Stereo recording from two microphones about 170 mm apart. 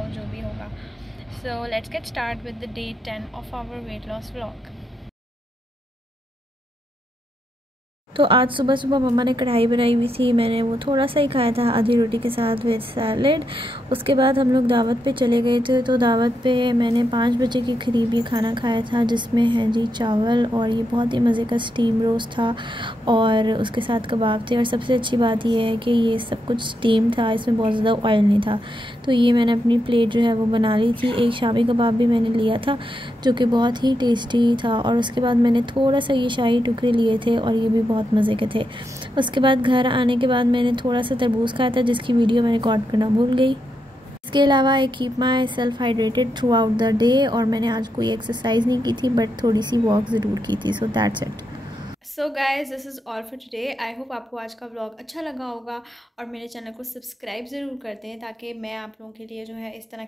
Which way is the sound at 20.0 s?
25° right (ahead or behind).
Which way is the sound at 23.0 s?
30° right (ahead or behind).